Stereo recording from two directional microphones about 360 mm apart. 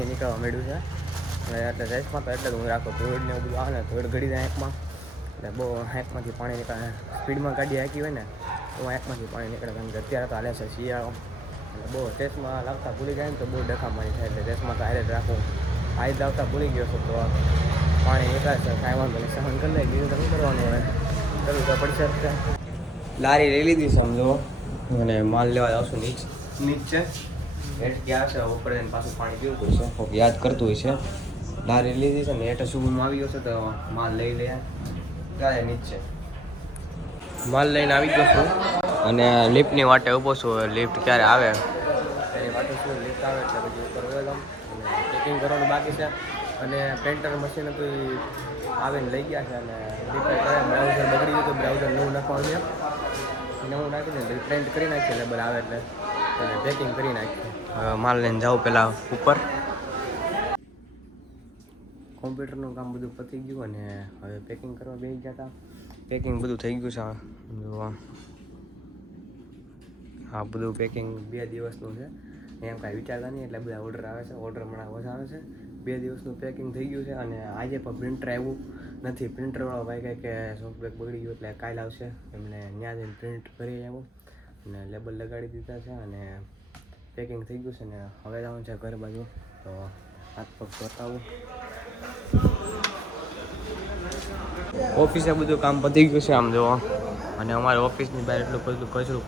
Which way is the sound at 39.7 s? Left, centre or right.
Centre.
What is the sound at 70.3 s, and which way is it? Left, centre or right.
Speech, centre.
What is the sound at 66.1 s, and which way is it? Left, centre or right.
Speech, centre.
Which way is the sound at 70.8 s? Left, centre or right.
Right.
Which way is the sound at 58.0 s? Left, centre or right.
Centre.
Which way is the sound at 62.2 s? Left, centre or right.
Centre.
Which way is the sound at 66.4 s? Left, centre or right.
Centre.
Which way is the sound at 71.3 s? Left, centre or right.
Centre.